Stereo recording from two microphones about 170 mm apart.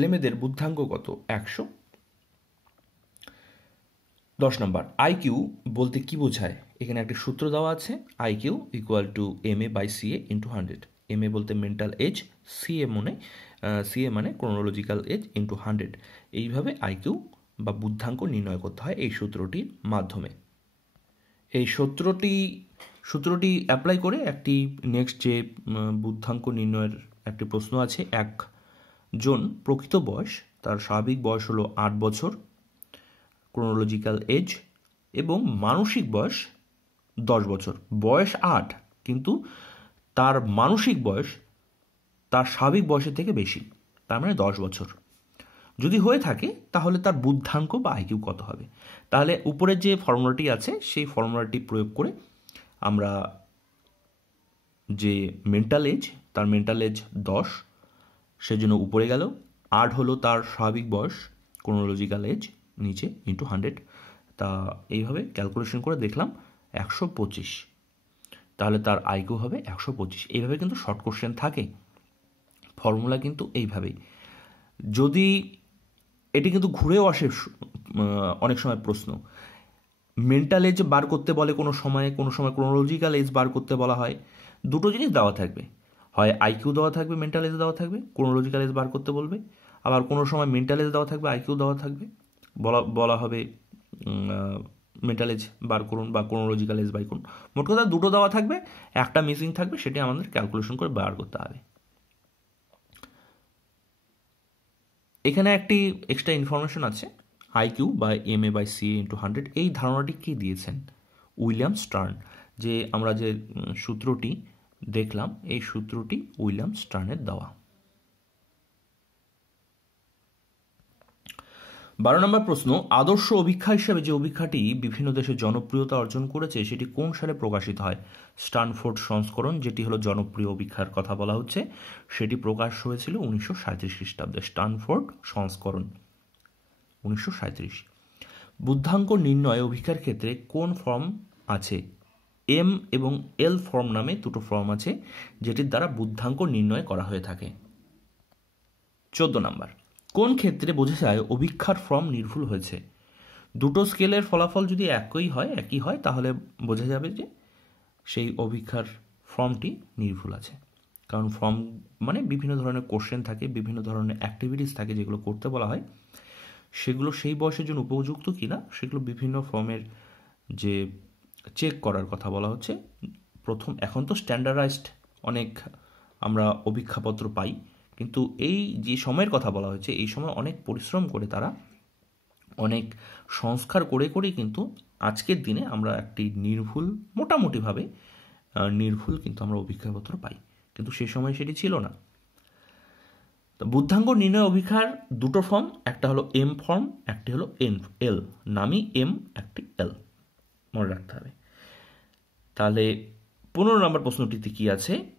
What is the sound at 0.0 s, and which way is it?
Speech, 15° left (ahead or behind).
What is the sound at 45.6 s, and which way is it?
Speech, 10° left (ahead or behind).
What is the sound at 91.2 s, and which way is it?
Speech, 15° left (ahead or behind).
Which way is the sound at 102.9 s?
25° left (ahead or behind).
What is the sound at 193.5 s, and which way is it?
Speech, 20° left (ahead or behind).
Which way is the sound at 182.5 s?
15° left (ahead or behind).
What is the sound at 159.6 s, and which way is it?
Speech, 15° left (ahead or behind).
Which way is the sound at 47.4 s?
5° left (ahead or behind).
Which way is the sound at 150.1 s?
25° left (ahead or behind).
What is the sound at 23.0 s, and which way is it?
Speech, 20° left (ahead or behind).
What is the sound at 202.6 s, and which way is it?
Speech, 10° left (ahead or behind).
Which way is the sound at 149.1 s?
20° left (ahead or behind).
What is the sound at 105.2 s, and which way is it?
Speech, 15° left (ahead or behind).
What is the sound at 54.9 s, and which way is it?
Speech, 20° left (ahead or behind).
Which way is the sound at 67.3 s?
5° left (ahead or behind).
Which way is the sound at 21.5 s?
10° left (ahead or behind).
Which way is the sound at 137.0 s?
20° left (ahead or behind).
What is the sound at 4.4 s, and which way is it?
Speech, 10° left (ahead or behind).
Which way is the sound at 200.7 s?
20° left (ahead or behind).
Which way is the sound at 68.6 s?
15° left (ahead or behind).